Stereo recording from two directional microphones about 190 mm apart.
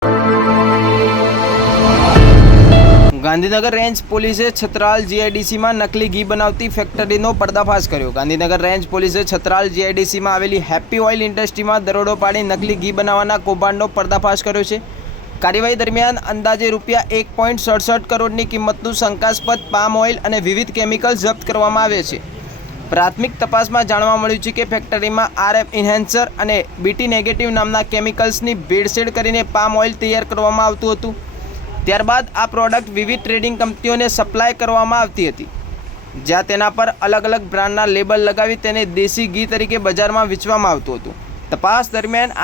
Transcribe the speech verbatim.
Gandhinagar range પોલીસે છત્રાલ જીઆઈડીસીમાં નકલી ઘી બનાવતી ફેક્ટરીનો પર્દાફાશ કર્યો। ગાંધીનગર રેન્જ પોલીસે છત્રાલ જીઆઈડીસીમાં આવેલી હેપી ઓઇલ ઇન્ડસ્ટ્રીમાં દરોડો પાડી નકલી ઘી બનાવવાના કૌભાંડનો પર્દાફાશ કર્યો છે। કાર્યવાહી દરમિયાન અંદાજે રૂપિયા એક પોઈન્ટ સડસઠ કરોડની કિંમતનું શંકાસ્પદ પામ ઓઇલ અને વિવિધ કેમિકલ્સ જપ્ત કરવામાં આવે છે। પ્રાથમિક તપાસમાં જાણવા મળ્યું છે કે ફેક્ટરીમાં આરએફ ઇન્હેન્સર અને બીટી નેગેટિવ નામના કેમિકલ્સની ભેળસેળ કરીને પામ ઓઇલ તૈયાર કરવામાં આવતું હતું। ત્યારબાદ આ પ્રોડક્ટ વિવિધ ટ્રેડિંગ કંપનીઓને સપ્લાય કરવામાં આવતી હતી, જ્યાં તેના પર અલગ અલગ બ્રાન્ડના લેબલ લગાવી તેને દેશી ઘી તરીકે બજારમાં વેચવામાં આવતું હતું। તપાસ દરમિયાન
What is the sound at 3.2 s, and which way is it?
Speech, 10° left (ahead or behind).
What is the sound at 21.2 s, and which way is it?
Speech, 20° left (ahead or behind).